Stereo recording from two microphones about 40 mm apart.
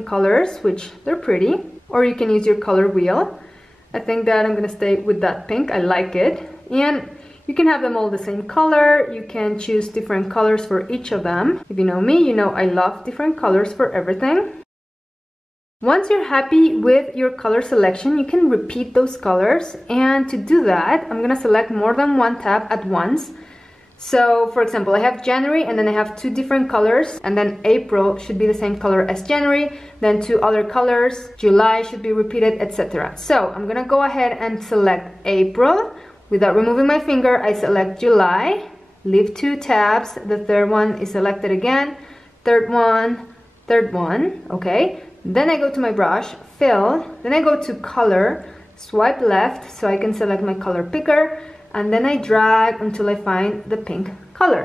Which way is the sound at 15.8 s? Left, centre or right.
Left.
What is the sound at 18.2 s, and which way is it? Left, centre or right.
Speech, centre.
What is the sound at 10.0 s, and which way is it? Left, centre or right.
A woman's voice, centre.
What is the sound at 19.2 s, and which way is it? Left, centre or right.
A woman's voice, centre.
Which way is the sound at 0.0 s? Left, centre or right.
Centre.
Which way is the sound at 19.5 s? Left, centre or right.
Centre.